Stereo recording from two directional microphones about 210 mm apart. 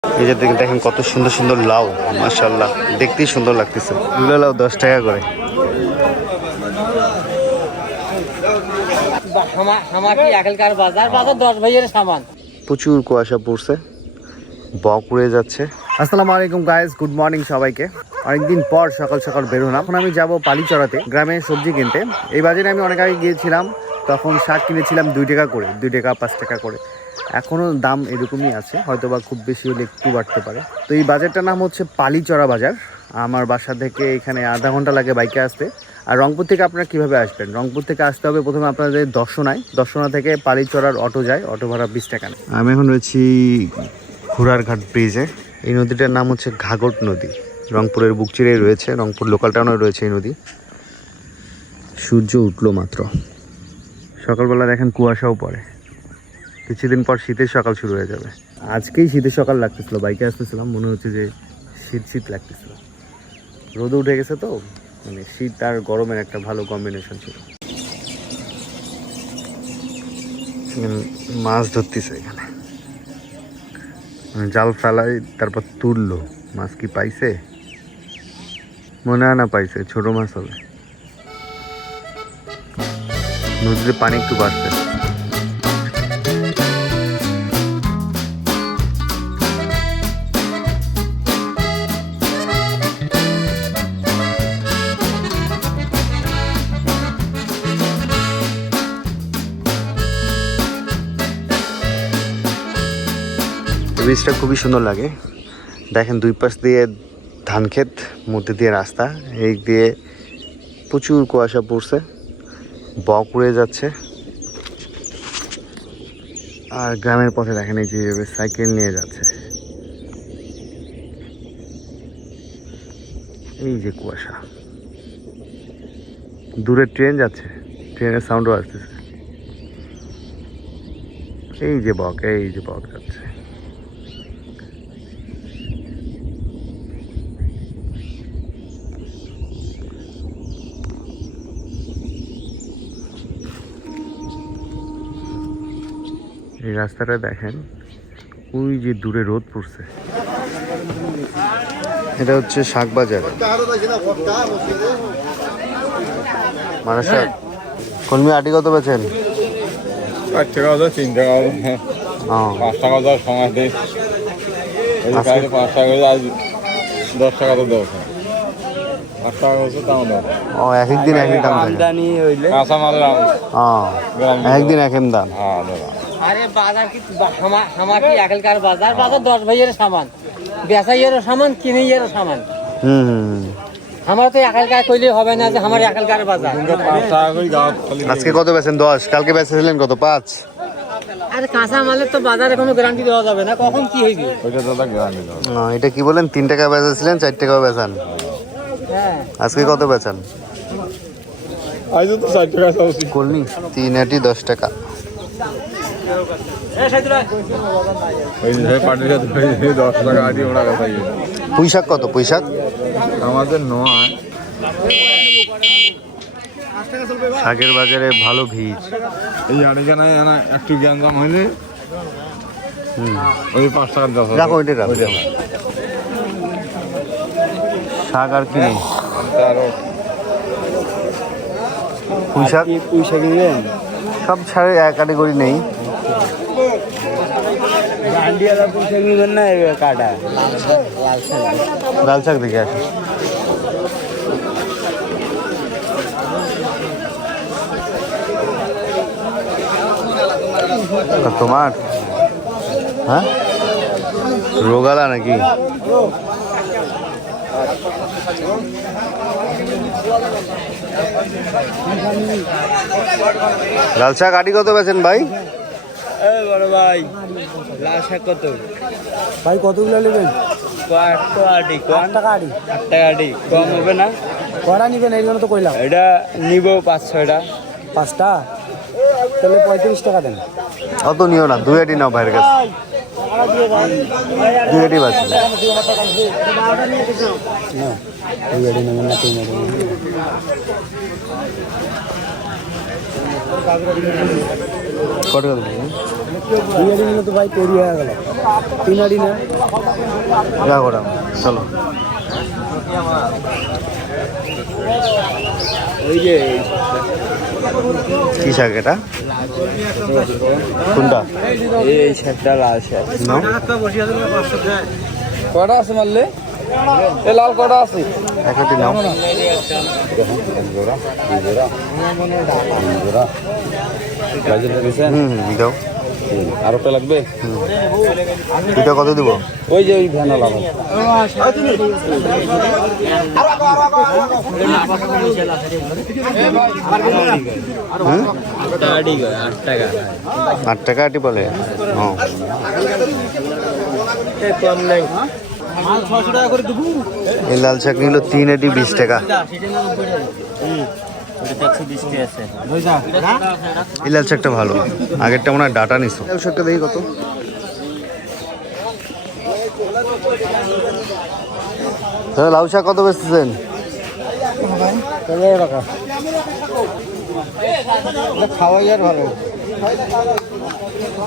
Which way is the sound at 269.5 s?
45° right (ahead or behind).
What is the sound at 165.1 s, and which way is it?
Speech, 15° left (ahead or behind).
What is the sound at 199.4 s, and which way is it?
A man's voice, 10° left (ahead or behind).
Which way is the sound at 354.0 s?
5° left (ahead or behind).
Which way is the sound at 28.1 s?
30° right (ahead or behind).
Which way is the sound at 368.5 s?
45° left (ahead or behind).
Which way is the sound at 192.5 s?
10° right (ahead or behind).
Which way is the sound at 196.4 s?
5° left (ahead or behind).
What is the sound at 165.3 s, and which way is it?
Speech, 30° left (ahead or behind).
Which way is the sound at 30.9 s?
15° left (ahead or behind).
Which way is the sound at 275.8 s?
45° left (ahead or behind).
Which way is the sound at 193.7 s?
50° left (ahead or behind).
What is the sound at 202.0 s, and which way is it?
Speech, 20° left (ahead or behind).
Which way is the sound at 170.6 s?
Centre (ahead or behind).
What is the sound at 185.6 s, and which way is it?
Speech, 20° left (ahead or behind).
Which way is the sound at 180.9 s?
30° left (ahead or behind).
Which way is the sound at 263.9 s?
10° left (ahead or behind).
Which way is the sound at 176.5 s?
50° left (ahead or behind).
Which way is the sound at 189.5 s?
25° left (ahead or behind).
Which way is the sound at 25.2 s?
15° left (ahead or behind).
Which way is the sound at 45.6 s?
15° left (ahead or behind).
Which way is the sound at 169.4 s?
30° right (ahead or behind).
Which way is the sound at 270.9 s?
50° left (ahead or behind).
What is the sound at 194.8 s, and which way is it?
Speech, 25° left (ahead or behind).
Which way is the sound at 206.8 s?
25° left (ahead or behind).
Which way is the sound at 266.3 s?
50° left (ahead or behind).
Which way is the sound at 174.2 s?
25° left (ahead or behind).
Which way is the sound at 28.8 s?
15° left (ahead or behind).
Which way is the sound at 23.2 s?
15° left (ahead or behind).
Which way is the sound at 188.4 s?
15° left (ahead or behind).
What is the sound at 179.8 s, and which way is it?
Speech, 15° left (ahead or behind).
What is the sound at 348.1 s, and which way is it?
Speech, 10° left (ahead or behind).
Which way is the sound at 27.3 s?
15° left (ahead or behind).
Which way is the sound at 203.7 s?
5° left (ahead or behind).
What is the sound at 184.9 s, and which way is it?
Speech, 20° left (ahead or behind).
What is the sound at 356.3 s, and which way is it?
Speech, 15° left (ahead or behind).